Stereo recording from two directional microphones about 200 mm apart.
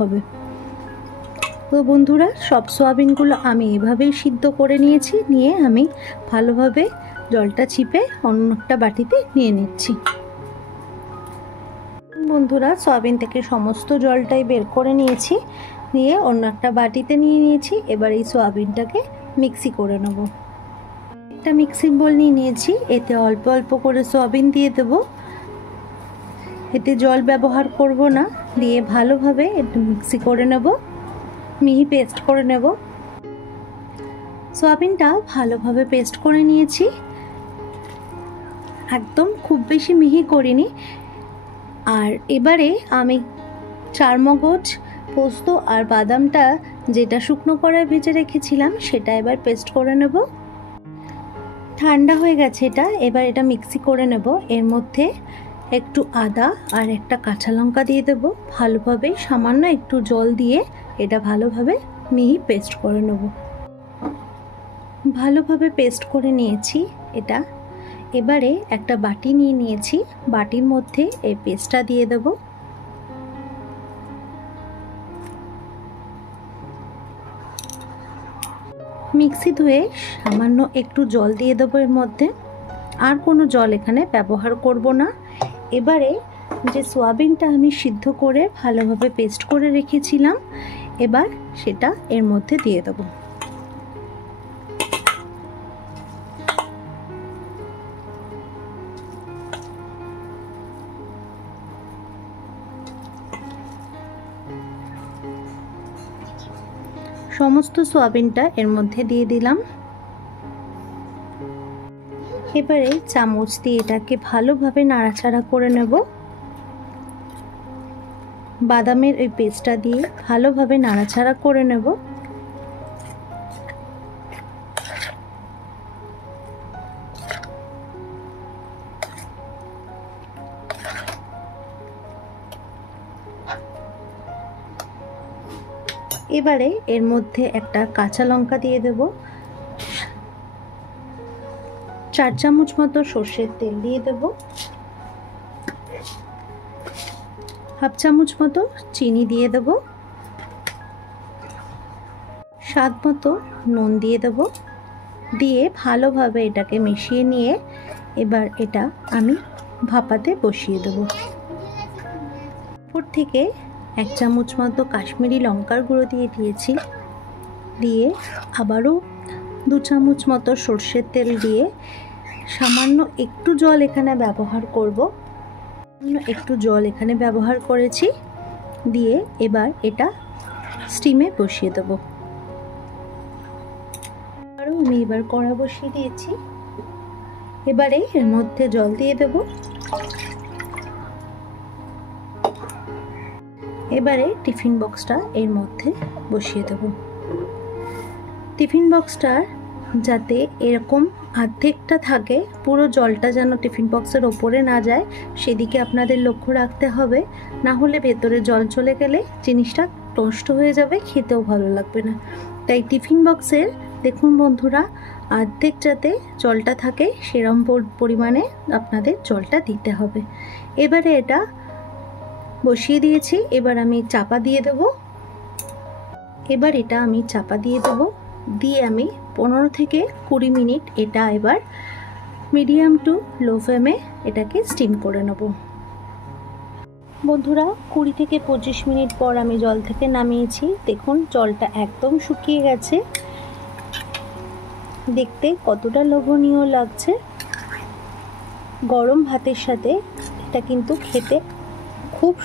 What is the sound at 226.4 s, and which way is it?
Speech, 50° left (ahead or behind).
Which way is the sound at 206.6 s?
50° left (ahead or behind).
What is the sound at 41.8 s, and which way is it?
Speech, 50° left (ahead or behind).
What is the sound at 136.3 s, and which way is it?
A woman's voice, 45° left (ahead or behind).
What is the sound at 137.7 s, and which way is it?
A woman's voice, 50° left (ahead or behind).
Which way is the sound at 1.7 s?
50° left (ahead or behind).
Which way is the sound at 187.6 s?
50° left (ahead or behind).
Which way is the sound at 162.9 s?
50° left (ahead or behind).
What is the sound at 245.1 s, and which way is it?
Speech, 30° left (ahead or behind).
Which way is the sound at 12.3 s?
45° left (ahead or behind).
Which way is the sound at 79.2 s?
50° left (ahead or behind).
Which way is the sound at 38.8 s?
55° left (ahead or behind).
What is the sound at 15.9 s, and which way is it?
Speech, 50° left (ahead or behind).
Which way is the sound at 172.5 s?
55° left (ahead or behind).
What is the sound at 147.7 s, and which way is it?
A woman's voice, 50° left (ahead or behind).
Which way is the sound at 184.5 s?
50° left (ahead or behind).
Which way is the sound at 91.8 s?
55° left (ahead or behind).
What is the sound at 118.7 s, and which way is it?
A woman's voice, 45° left (ahead or behind).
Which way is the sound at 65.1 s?
50° left (ahead or behind).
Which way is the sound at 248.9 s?
30° left (ahead or behind).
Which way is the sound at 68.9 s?
50° left (ahead or behind).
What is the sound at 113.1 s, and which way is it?
A woman's voice, 45° left (ahead or behind).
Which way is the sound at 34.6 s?
50° left (ahead or behind).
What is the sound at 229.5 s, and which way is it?
A woman's voice, 50° left (ahead or behind).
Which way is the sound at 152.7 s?
50° left (ahead or behind).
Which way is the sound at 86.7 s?
30° left (ahead or behind).